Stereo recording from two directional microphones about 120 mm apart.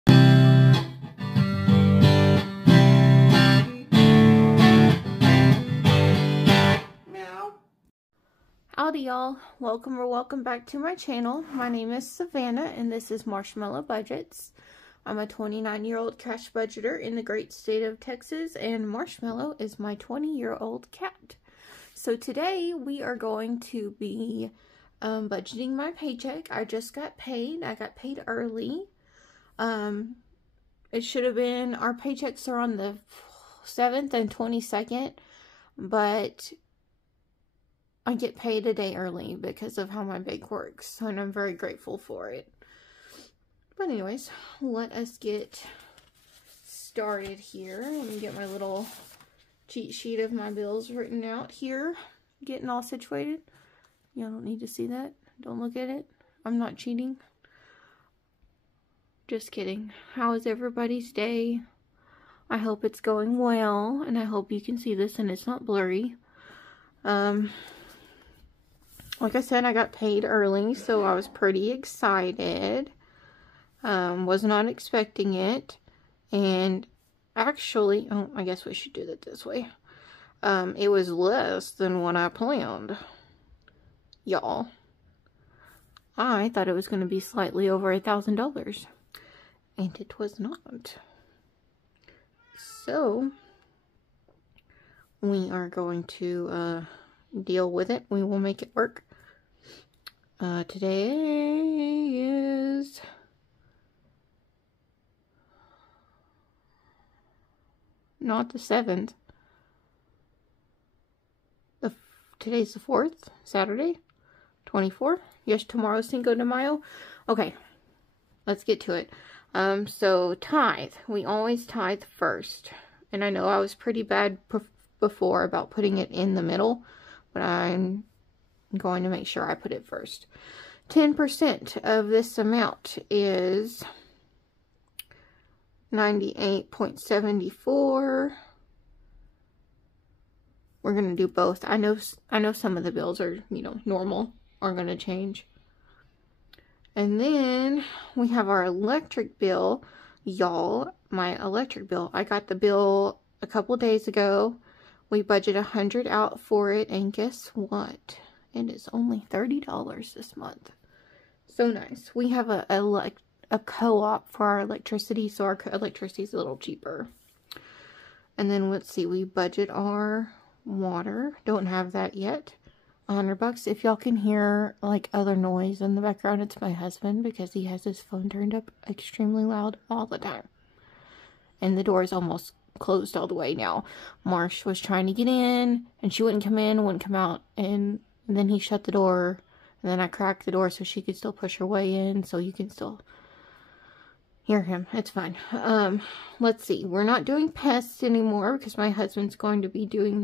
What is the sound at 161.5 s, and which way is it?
Speech, 45° left (ahead or behind).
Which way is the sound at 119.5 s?
5° right (ahead or behind).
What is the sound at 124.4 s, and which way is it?
A woman's voice, 30° left (ahead or behind).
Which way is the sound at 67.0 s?
30° left (ahead or behind).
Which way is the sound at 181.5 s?
40° left (ahead or behind).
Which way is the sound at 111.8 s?
40° left (ahead or behind).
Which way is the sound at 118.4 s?
40° left (ahead or behind).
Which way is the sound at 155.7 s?
25° left (ahead or behind).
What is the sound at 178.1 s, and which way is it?
Speech, 40° left (ahead or behind).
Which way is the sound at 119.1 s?
20° left (ahead or behind).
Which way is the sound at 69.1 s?
30° left (ahead or behind).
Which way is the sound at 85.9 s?
25° left (ahead or behind).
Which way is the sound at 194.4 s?
20° left (ahead or behind).